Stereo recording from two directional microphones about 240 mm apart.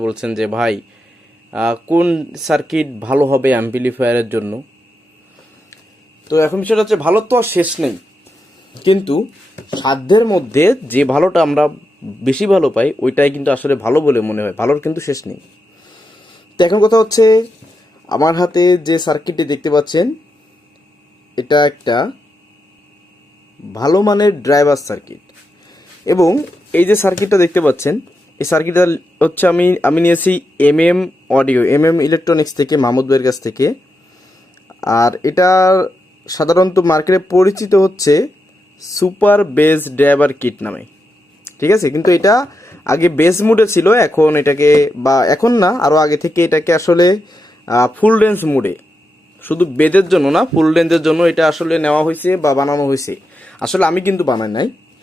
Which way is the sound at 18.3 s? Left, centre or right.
Centre.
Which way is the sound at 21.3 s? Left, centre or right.
Centre.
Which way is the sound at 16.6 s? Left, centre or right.
Centre.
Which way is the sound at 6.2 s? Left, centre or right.
Centre.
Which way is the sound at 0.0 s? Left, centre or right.
Centre.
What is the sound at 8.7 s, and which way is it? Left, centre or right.
Speech, left.